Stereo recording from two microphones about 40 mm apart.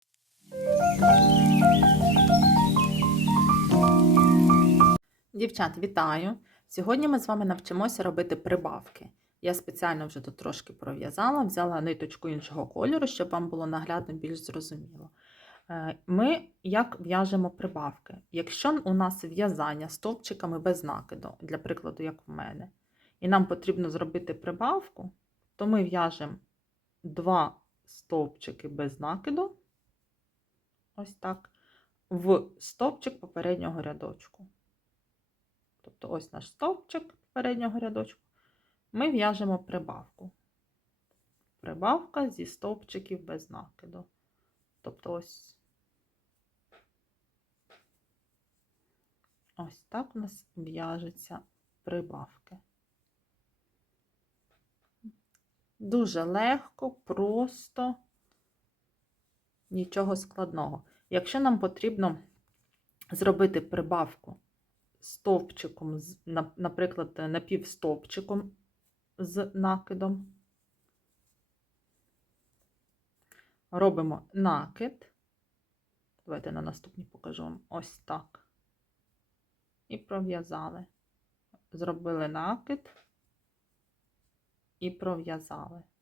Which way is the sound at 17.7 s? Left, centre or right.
Left.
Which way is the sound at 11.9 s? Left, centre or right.
Left.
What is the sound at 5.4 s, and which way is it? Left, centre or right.
A woman's voice, centre.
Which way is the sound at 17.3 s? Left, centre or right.
Left.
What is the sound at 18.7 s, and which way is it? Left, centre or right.
Speech, left.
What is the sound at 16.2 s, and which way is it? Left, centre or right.
Speech, left.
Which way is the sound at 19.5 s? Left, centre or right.
Centre.